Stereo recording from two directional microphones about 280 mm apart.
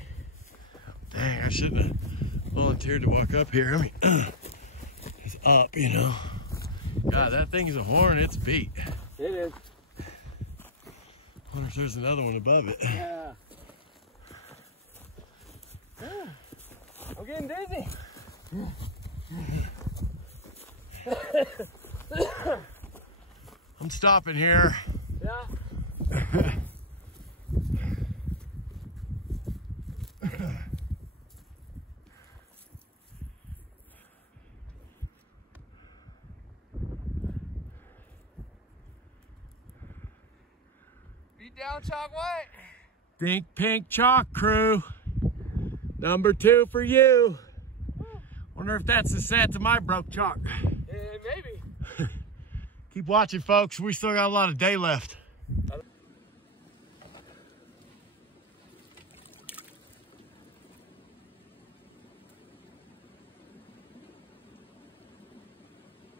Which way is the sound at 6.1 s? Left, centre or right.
Centre.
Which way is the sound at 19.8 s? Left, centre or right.
Centre.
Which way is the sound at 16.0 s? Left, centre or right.
Centre.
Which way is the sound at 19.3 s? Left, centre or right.
Left.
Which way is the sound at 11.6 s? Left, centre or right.
Left.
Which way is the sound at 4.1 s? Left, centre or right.
Left.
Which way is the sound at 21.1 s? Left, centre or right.
Centre.